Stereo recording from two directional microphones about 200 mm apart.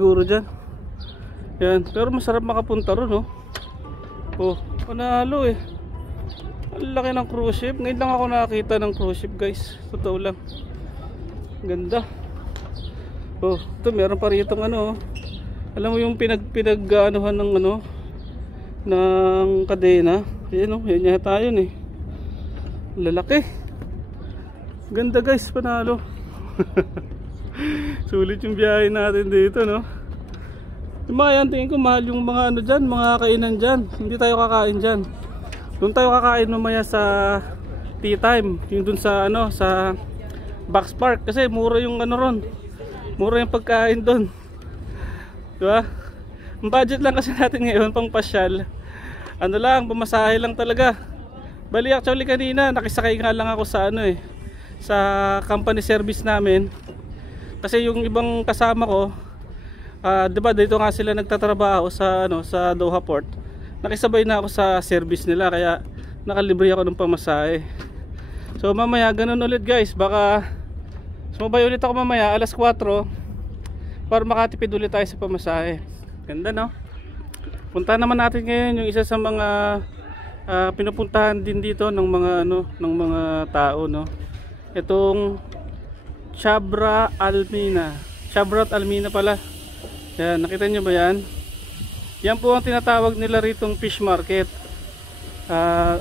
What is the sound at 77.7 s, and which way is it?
Speech, 5° right (ahead or behind).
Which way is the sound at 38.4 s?
10° right (ahead or behind).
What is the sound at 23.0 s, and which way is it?
Speech, 10° right (ahead or behind).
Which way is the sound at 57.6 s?
Centre (ahead or behind).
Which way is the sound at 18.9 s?
5° right (ahead or behind).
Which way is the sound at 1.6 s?
10° right (ahead or behind).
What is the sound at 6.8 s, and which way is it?
Speech, centre (ahead or behind).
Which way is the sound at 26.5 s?
5° right (ahead or behind).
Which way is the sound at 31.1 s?
25° right (ahead or behind).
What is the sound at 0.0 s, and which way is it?
Speech, 15° right (ahead or behind).